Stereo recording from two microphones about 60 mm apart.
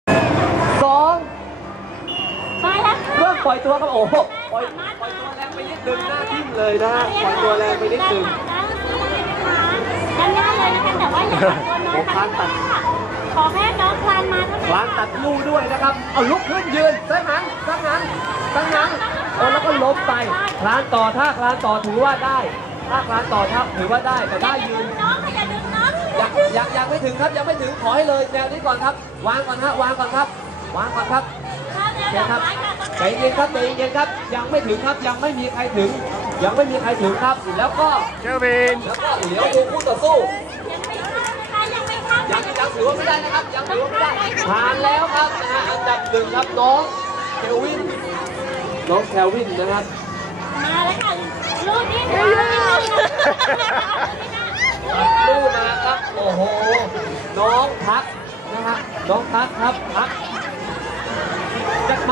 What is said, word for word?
สองมาแล้วค่ะเริ่มปล่อยตัวครับโอ้ปล่อยปล่อยตัวแรงไปนิดนึงหน้าทิ่มเลยนะปล่อยตัวแรงไปนิดนึงด้านหน้าเลยนะคะแต่ว่าอย่าตัวน้อยตัดขอแค่น้องคลานมาเท่านั้นคลานตัดลู่ด้วยนะครับเอาลุกขึ้นยืนตั้งหันตั้งหันตั้งหันแล้วก็ล้มไปคลานต่อถ้าคลานต่อถือว่าได้ถ้าคลานต่อถ้าถือว่าได้แต่ถ้ายืนน้องอย่าดึงน้องยังยังยังไม่ถึงครับยังไม่ถึงขอให้เลยแนวนี้ก่อนครับวางก่อนฮะวางก่อนครับวางก่อนครับเดี๋ยวครับใจเย็นครับใจเย็นครับยังไม่ถึงครับยังไม่มีใครถึงยังไม่มีใครถึงครับแล้วก็เชอร์วินแล้วก็เดี๋ยวดูคู่ต่อสู้ยังยังถือว่าไม่ได้นะครับยังถือว่าไม่ได้ผ่านแล้วครับนะฮะอันดับหนึ่งครับน้องเควินน้องเควินนะครับมาเลยค่ะลูกนี่ลูกมาครับโอ้โหน้องพักนะฮะน้องพักครับพัก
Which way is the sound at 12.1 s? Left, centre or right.
Right.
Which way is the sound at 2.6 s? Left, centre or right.
Right.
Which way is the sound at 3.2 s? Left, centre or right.
Right.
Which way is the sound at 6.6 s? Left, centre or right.
Right.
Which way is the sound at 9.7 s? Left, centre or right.
Right.